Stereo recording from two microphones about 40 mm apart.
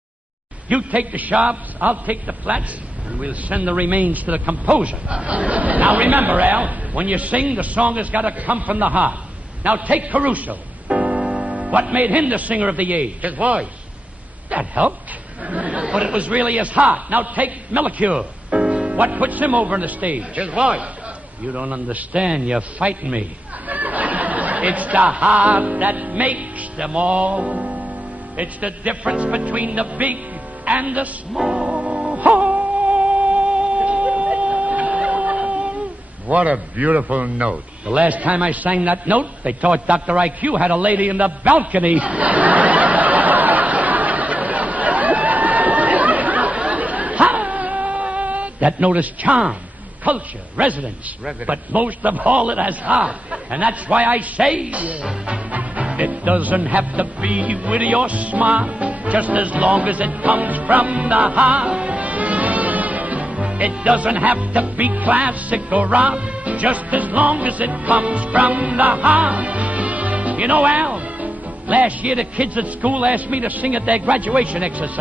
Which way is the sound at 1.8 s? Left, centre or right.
Right.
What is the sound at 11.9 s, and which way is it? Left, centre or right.
A man's voice, right.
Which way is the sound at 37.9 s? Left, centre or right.
Right.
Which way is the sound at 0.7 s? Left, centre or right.
Right.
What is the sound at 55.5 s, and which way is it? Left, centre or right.
Music, right.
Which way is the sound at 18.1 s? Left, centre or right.
Right.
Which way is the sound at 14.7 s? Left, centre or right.
Right.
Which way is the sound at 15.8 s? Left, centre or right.
Right.